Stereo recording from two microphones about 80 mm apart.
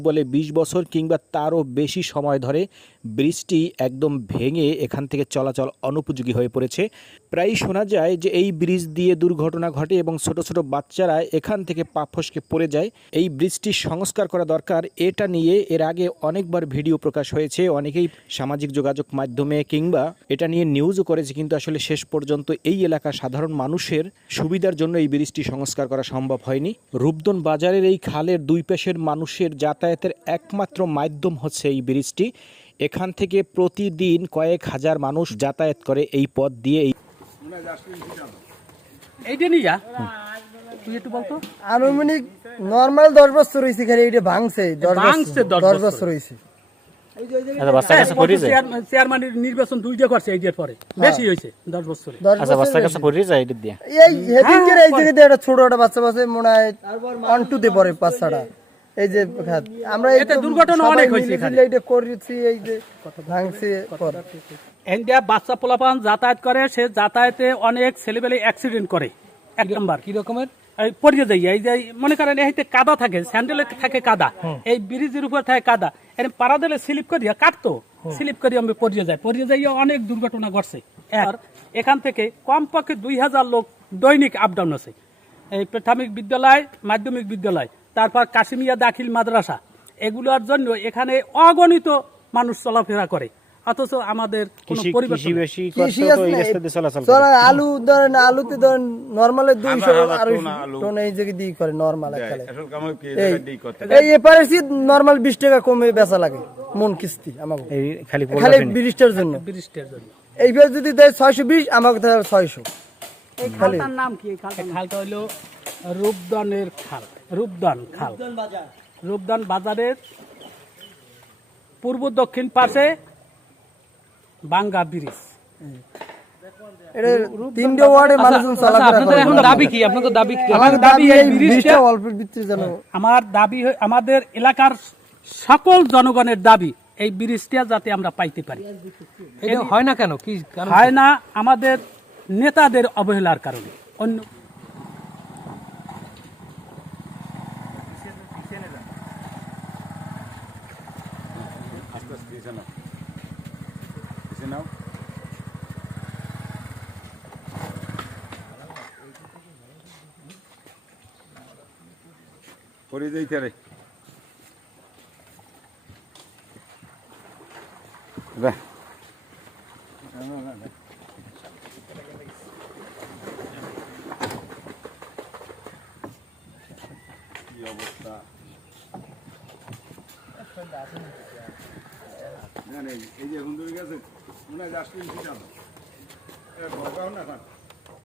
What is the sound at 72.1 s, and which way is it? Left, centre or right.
A man's voice, centre.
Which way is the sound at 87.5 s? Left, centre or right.
Left.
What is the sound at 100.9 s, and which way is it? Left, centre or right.
Speech, left.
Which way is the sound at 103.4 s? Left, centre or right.
Centre.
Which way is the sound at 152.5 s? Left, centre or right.
Right.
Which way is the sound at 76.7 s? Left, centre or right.
Left.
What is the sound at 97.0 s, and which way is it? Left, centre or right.
Speech, left.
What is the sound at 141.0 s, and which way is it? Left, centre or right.
Speech, centre.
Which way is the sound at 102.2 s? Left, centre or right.
Centre.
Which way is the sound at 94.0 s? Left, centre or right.
Left.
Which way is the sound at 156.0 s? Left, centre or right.
Centre.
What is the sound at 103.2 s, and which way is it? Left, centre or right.
Speech, left.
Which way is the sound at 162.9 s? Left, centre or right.
Right.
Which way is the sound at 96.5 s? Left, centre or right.
Centre.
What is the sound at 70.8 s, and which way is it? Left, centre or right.
A man's voice, left.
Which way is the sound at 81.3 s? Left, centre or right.
Left.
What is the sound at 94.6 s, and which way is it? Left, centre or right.
Speech, centre.